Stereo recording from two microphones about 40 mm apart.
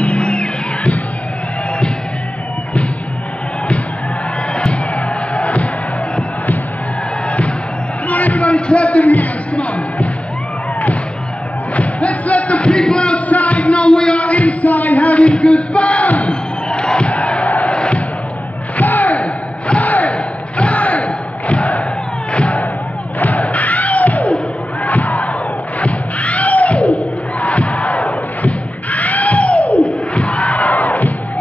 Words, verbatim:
Clap them hands, come on. Let's let the people outside know we are inside having good fun. Hey, hey, hey. Ow! Ow!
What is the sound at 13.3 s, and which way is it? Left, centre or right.
Music, left.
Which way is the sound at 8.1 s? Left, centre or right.
Left.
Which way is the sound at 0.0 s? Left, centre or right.
Left.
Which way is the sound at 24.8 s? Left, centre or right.
Left.